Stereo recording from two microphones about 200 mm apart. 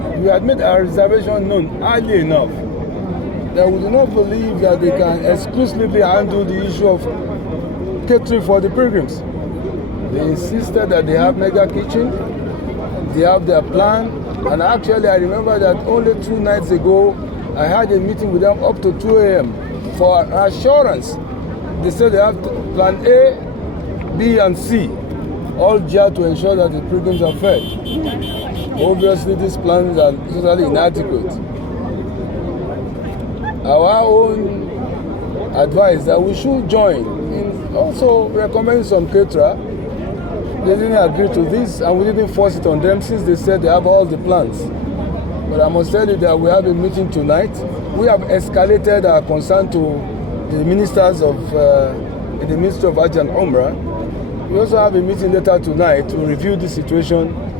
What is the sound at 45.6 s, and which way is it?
Speech, 50° left (ahead or behind).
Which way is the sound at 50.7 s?
50° left (ahead or behind).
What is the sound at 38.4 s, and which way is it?
Speech, 50° left (ahead or behind).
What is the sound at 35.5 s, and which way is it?
Speech, 50° left (ahead or behind).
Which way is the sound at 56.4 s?
40° left (ahead or behind).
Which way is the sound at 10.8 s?
50° left (ahead or behind).